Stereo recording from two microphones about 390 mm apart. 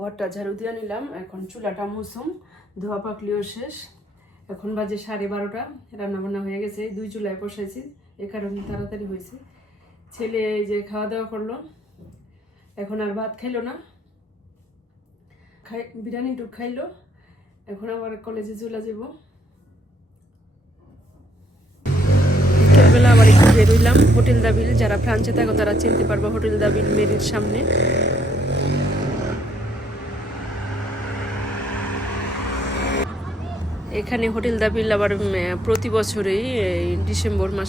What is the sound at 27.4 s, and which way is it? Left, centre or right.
Vehicle, right.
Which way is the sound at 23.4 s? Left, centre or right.
Centre.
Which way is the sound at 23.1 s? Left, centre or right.
Left.